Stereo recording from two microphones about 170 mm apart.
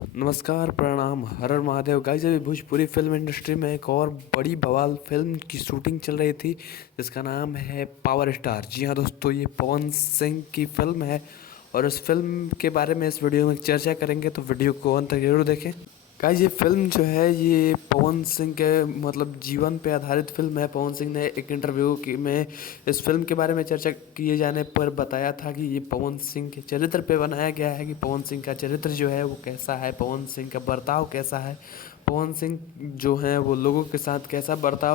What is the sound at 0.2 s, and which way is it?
Speech, 65° left (ahead or behind).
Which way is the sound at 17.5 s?
60° left (ahead or behind).